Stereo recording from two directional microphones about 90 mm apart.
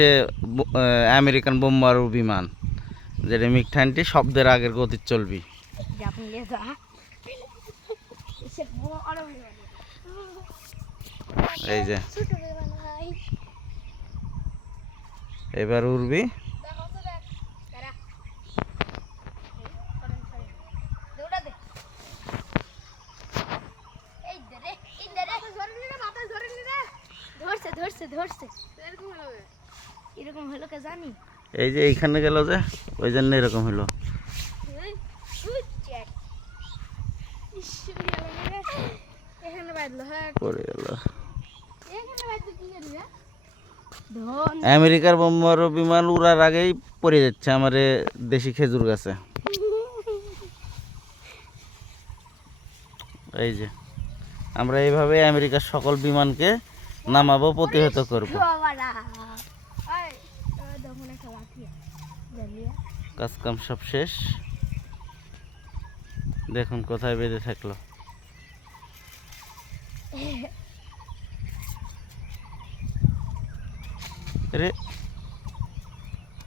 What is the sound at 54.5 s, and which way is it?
Speech, 15° left (ahead or behind).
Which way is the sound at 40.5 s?
10° right (ahead or behind).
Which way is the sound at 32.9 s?
25° right (ahead or behind).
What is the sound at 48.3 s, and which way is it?
Speech, 15° right (ahead or behind).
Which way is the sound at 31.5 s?
25° right (ahead or behind).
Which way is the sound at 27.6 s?
15° right (ahead or behind).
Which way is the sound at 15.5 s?
10° right (ahead or behind).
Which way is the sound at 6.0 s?
15° right (ahead or behind).